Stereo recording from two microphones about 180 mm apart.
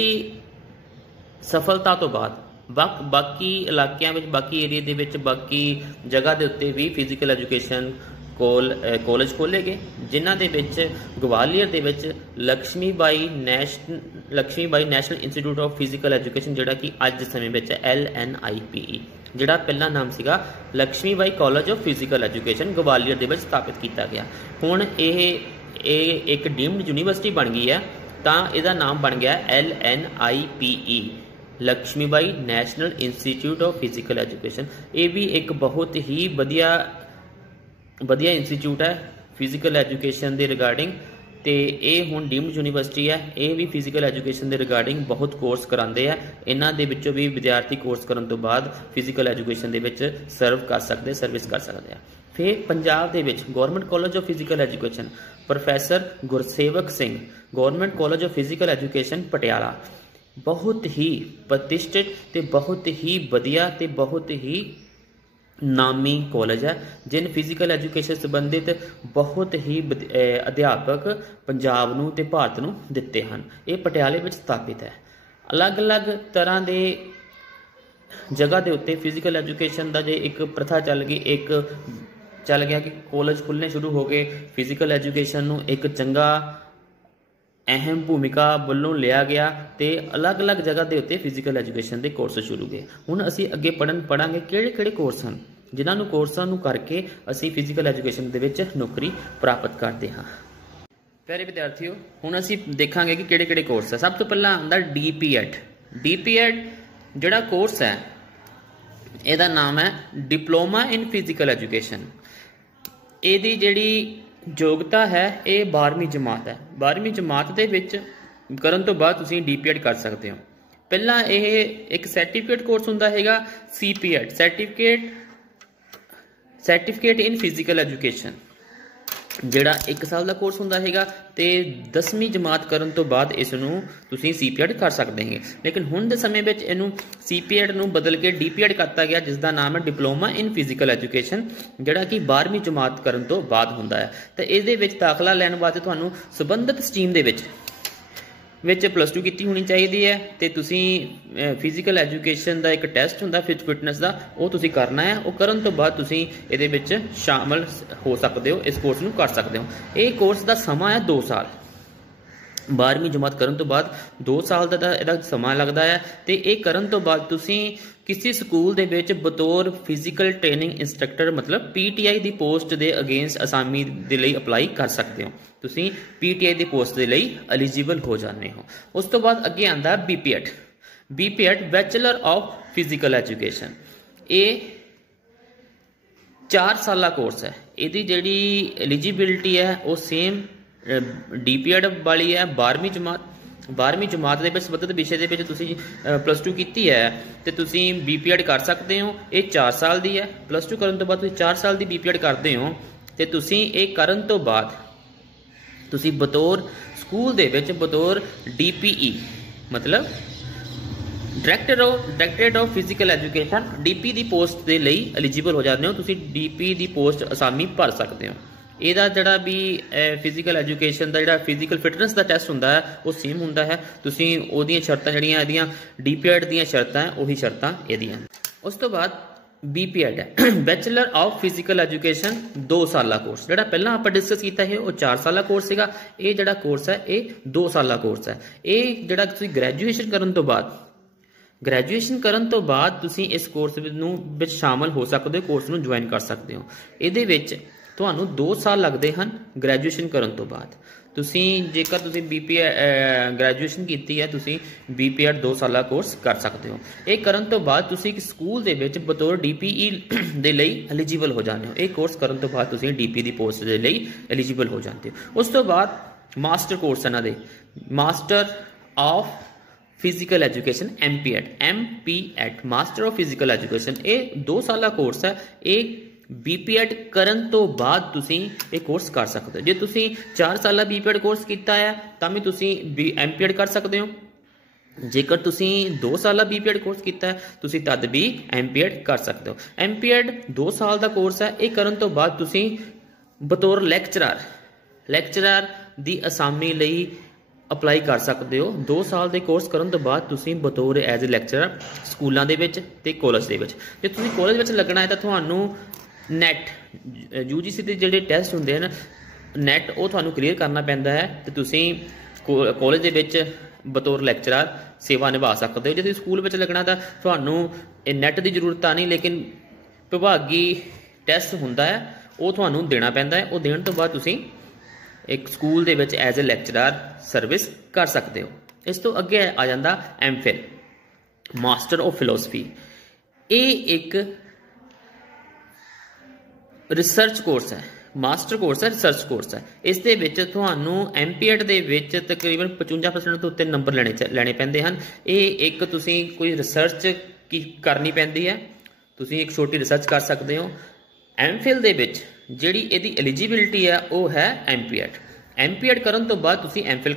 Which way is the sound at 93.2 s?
15° left (ahead or behind).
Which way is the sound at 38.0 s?
15° left (ahead or behind).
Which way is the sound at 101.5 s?
10° left (ahead or behind).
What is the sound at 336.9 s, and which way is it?
Speech, 10° left (ahead or behind).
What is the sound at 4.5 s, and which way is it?
A man's voice, 40° right (ahead or behind).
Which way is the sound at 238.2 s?
10° left (ahead or behind).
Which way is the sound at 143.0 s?
10° left (ahead or behind).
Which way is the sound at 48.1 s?
15° left (ahead or behind).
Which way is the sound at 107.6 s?
10° left (ahead or behind).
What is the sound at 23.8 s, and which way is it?
Speech, 40° right (ahead or behind).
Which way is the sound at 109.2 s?
10° left (ahead or behind).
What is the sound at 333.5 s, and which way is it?
Speech, 10° left (ahead or behind).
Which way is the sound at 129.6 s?
10° left (ahead or behind).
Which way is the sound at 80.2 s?
15° left (ahead or behind).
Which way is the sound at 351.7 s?
10° left (ahead or behind).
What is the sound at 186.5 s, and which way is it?
A man's voice, 10° left (ahead or behind).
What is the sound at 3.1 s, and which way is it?
A man's voice, 10° left (ahead or behind).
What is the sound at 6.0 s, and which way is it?
A man's voice, 15° left (ahead or behind).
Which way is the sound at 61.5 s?
15° left (ahead or behind).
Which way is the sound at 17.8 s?
15° left (ahead or behind).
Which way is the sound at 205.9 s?
10° left (ahead or behind).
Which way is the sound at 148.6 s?
10° left (ahead or behind).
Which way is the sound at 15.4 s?
10° left (ahead or behind).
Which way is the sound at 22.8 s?
10° left (ahead or behind).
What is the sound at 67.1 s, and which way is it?
A man's voice, 15° left (ahead or behind).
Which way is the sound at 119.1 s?
10° left (ahead or behind).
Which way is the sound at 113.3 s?
10° left (ahead or behind).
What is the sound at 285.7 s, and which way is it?
A man's voice, 10° left (ahead or behind).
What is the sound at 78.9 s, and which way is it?
Speech, 15° left (ahead or behind).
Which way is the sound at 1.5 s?
10° left (ahead or behind).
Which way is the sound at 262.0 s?
15° left (ahead or behind).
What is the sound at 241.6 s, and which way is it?
A man's voice, 10° left (ahead or behind).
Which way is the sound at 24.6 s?
10° left (ahead or behind).